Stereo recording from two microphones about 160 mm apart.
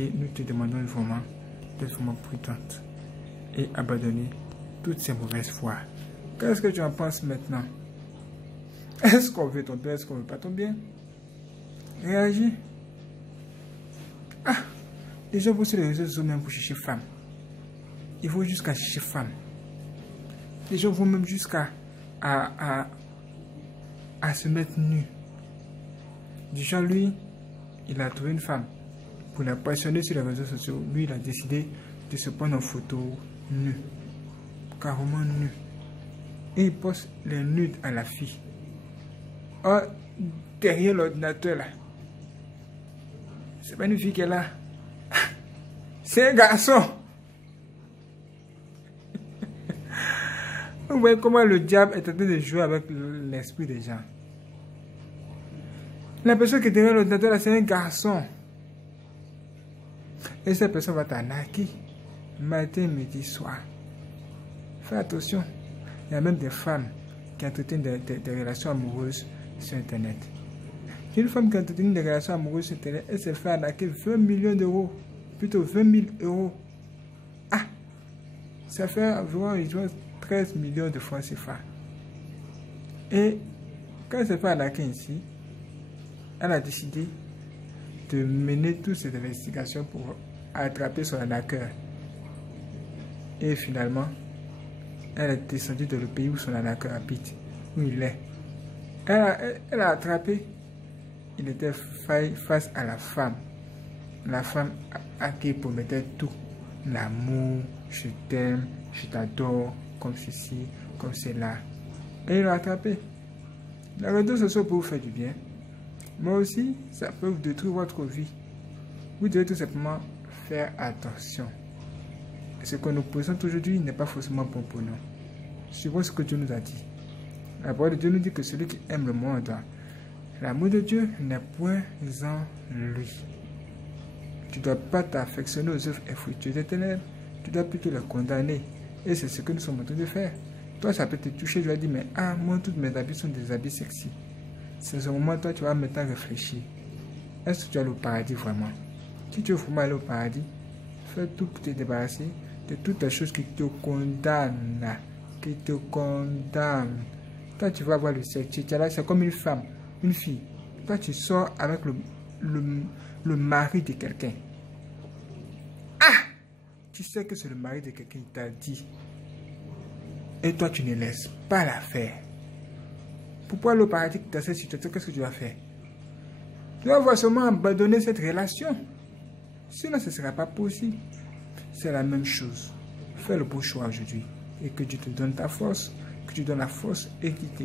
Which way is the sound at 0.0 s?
15° left (ahead or behind).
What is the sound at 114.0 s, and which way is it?
Speech, 15° left (ahead or behind).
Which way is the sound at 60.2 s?
20° left (ahead or behind).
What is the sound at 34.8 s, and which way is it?
A man's voice, 15° left (ahead or behind).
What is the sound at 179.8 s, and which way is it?
A man's voice, 20° left (ahead or behind).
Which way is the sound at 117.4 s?
20° left (ahead or behind).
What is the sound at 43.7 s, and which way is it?
A man's voice, 10° left (ahead or behind).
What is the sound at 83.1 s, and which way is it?
Speech, 15° left (ahead or behind).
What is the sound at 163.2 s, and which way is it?
Speech, 15° left (ahead or behind).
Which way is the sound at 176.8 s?
20° left (ahead or behind).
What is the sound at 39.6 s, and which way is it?
A man's voice, 20° left (ahead or behind).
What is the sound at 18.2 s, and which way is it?
A man's voice, 15° left (ahead or behind).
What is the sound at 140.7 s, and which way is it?
Speech, 20° left (ahead or behind).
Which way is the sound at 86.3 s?
15° left (ahead or behind).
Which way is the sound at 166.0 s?
15° left (ahead or behind).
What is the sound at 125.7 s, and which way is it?
A man's voice, 20° left (ahead or behind).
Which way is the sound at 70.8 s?
20° left (ahead or behind).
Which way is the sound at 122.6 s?
20° left (ahead or behind).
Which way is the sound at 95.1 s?
20° left (ahead or behind).